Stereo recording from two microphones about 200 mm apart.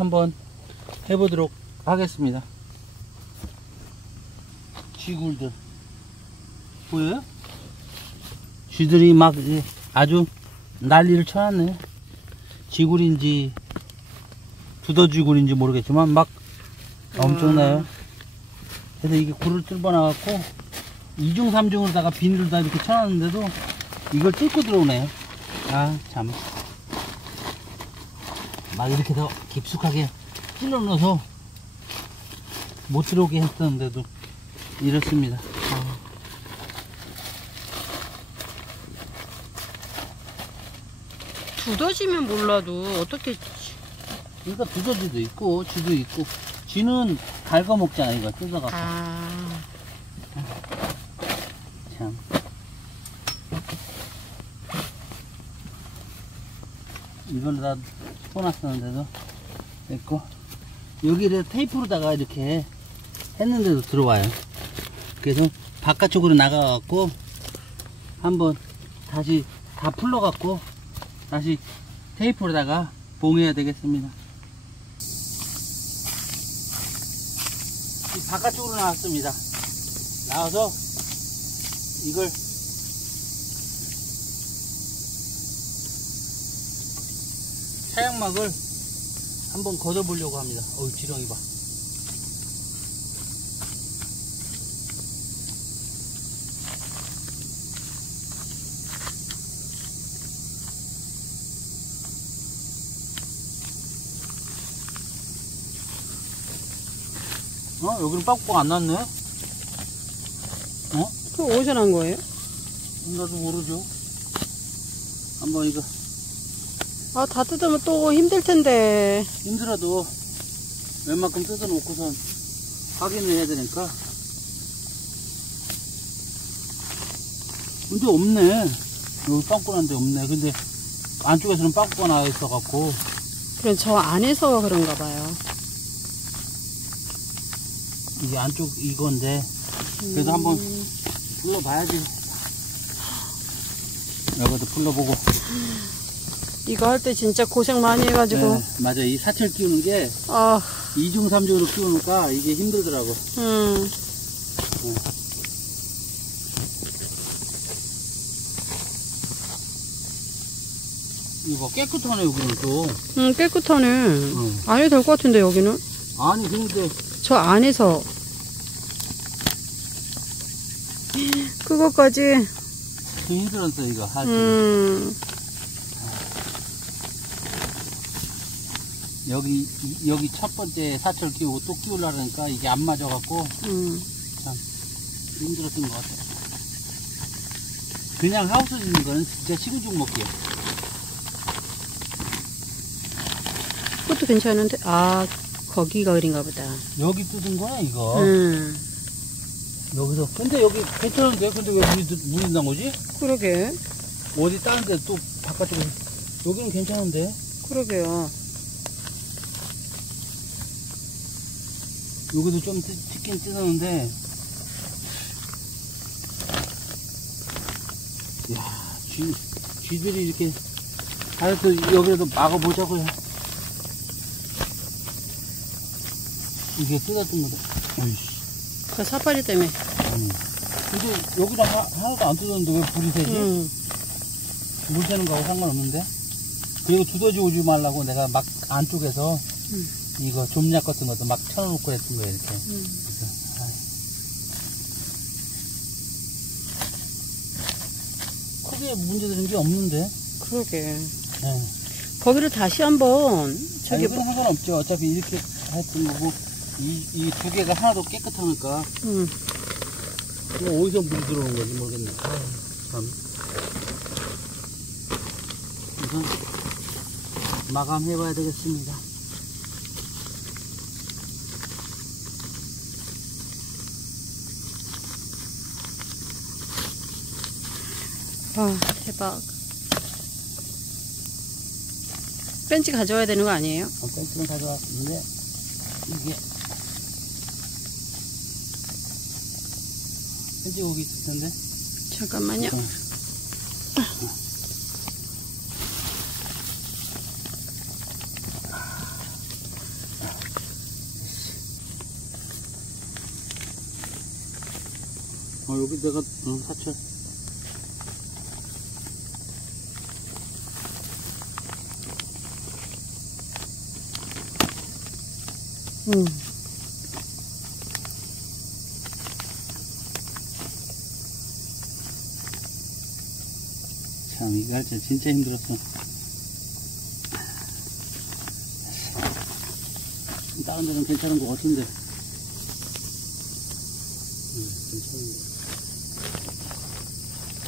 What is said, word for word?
한번 해보도록 하겠습니다. 쥐굴들 보여요? 쥐들이 막 아주 난리를 쳐놨네. 쥐굴인지 두더쥐굴인지 모르겠지만 막 엄청나요. 그래서 이게 굴을 뚫어 놔갖고 이중 삼중으로다가 비닐을 다 이렇게 쳐놨는데도 이걸 뚫고 들어오네요. 아 참, 막 이렇게 더 깊숙하게 찔러 넣어서 못 들어오게 했었는데도 이렇습니다. 아. 두더지면 몰라도 어떻게, 그러니까 두더지도 있고 쥐도 있고, 쥐는 갉아 먹잖아 이거 뜯어갖고. 아. 참. 이걸로 다 쏘놨었는데도 됐고, 여기를 테이프로다가 이렇게 했는데도 들어와요. 그래서 바깥쪽으로 나가갖고 한번 다시 다 풀러갖고 다시 테이프로다가 봉해야 되겠습니다. 바깥쪽으로 나왔습니다. 나와서 이걸 차양막을 한번 걷어 보려고 합니다. 어우 지렁이 봐. 어? 여기는 빡빡 안 났네? 어? 그거 어디서 난 거예요? 나도 모르죠. 한번 이거. 아, 다 뜯으면 또 힘들 텐데. 힘들어도 웬만큼 뜯어 놓고선 확인을 해야 되니까. 근데 없네. 여기 빵꾸난데 없네. 근데 안쪽에서는 빵꾸가 나와 있어갖고. 그럼 저 안에서 그런가 봐요. 이게 안쪽 이건데. 그래서 음. 한번 풀러봐야지. 여기도 풀러보고. 이거 할 때 진짜 고생 많이 해가지고. 네, 맞아. 이 사철 키우는 게 아. 이중 삼중으로 키우니까 이게 힘들더라고. 음. 네. 이거 깨끗하네 여기는 또. 응, 깨끗하네. 응. 안 해도 될 것 같은데 여기는. 아니 근데 저 안에서 그거까지 힘들었어 이거 하지. 음. 여기 여기 첫 번째 사철 끼우고 또 끼우려고 하니까 이게 안 맞아갖고 음. 참 힘들었던 것 같아요. 그냥 하우스 짓는 거는 진짜 식은죽 먹기요. 그것도 괜찮은데, 아 거기가 그린가 보다. 여기 뜯은 거야 이거. 음. 여기서. 근데 여기 괜찮은데, 근데 왜 물이 물이 난 거지? 그러게. 어디 다른데 또 바깥쪽에. 여기는 괜찮은데. 그러게요. 여기도 좀 뜯긴 뜯었는데. 이야, 쥐, 쥐들이 이렇게. 하여튼 여기라도 막아보자고요. 이게 뜯었던 거다. 어이씨. 그 사파리 때문에. 음. 근데 여기다 하, 하나도 안 뜯었는데 왜 불이 새지? 음. 물 새는 거하고 상관없는데? 그리고 두더지 오지 말라고 내가 막 안쪽에서 음. 이거 좀약 같은 것도 막 쳐놓고 했던 거예요, 이렇게. 음. 크게 문제되는 게 없는데? 그러게. 네. 거기를 다시 한번, 저기. 이건 상관없죠. 어차피 이렇게 했던 거고, 이, 이 두 개가 하나도 깨끗하니까. 음. 뭐 어디서 물이 들어오는 건지 모르겠네. 아, 참. 우선 마감해봐야 되겠습니다. 아, 대박. 벤치 가져와야 되는 거 아니에요? 어, 벤치는 가져왔는데 이게 벤치 여기 있을 텐데. 잠깐만요. 어. 어, 여기 내가 응, 사철. 음. 참 이거 할 때 진짜 힘들었어. 다른 데는 괜찮은 것 같은데. 음, 괜찮은 거.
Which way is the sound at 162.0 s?
5° left (ahead or behind).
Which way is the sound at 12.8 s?
20° right (ahead or behind).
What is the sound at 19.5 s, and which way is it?
Speech, 5° right (ahead or behind).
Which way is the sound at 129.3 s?
30° left (ahead or behind).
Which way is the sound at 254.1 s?
40° left (ahead or behind).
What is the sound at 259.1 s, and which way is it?
Snake, 5° left (ahead or behind).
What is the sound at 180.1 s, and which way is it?
Speech, 25° left (ahead or behind).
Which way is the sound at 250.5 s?
Centre (ahead or behind).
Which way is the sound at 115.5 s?
10° left (ahead or behind).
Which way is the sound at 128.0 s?
15° left (ahead or behind).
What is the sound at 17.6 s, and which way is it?
Speech, 10° right (ahead or behind).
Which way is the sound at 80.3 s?
Centre (ahead or behind).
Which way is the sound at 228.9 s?
Centre (ahead or behind).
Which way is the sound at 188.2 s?
15° left (ahead or behind).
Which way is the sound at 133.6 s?
5° left (ahead or behind).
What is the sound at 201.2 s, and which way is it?
Speech, 35° left (ahead or behind).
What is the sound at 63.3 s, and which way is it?
Speech, 15° right (ahead or behind).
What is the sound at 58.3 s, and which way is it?
Speech, 10° left (ahead or behind).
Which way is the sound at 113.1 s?
15° left (ahead or behind).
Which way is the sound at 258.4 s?
25° left (ahead or behind).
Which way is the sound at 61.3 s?
5° left (ahead or behind).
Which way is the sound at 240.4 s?
35° left (ahead or behind).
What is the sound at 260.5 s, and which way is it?
Speech, centre (ahead or behind).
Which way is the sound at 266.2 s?
15° left (ahead or behind).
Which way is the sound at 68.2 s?
25° right (ahead or behind).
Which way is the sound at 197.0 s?
15° left (ahead or behind).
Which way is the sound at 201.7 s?
10° left (ahead or behind).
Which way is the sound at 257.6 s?
45° left (ahead or behind).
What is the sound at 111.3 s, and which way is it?
Speech, 5° left (ahead or behind).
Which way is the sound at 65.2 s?
45° right (ahead or behind).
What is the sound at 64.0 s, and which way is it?
Speech, 30° right (ahead or behind).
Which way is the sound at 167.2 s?
5° left (ahead or behind).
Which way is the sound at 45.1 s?
10° left (ahead or behind).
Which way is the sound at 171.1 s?
10° left (ahead or behind).